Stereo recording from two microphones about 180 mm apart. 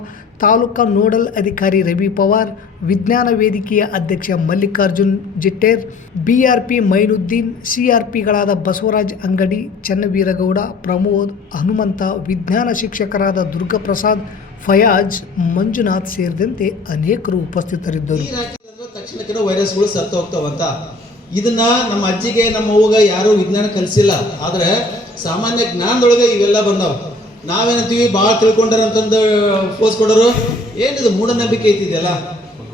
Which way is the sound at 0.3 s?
50° left (ahead or behind).